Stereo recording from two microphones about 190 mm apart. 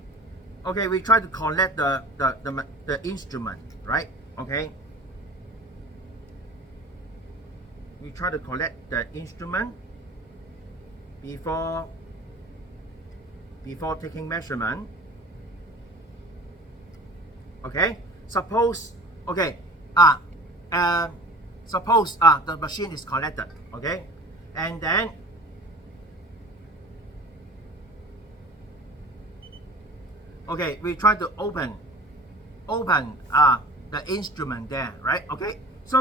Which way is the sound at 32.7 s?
20° left (ahead or behind).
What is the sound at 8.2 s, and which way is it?
Speech, 15° left (ahead or behind).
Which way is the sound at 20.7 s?
20° left (ahead or behind).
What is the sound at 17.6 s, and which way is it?
Speech, 20° left (ahead or behind).